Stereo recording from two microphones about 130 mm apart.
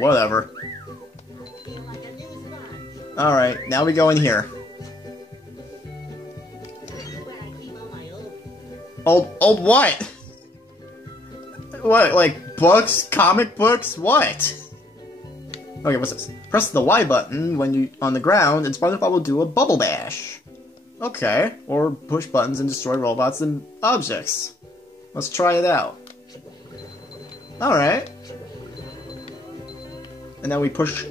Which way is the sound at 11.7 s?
15° left (ahead or behind).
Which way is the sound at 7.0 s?
30° left (ahead or behind).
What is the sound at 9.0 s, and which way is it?
Speech, 15° left (ahead or behind).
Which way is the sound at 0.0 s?
20° left (ahead or behind).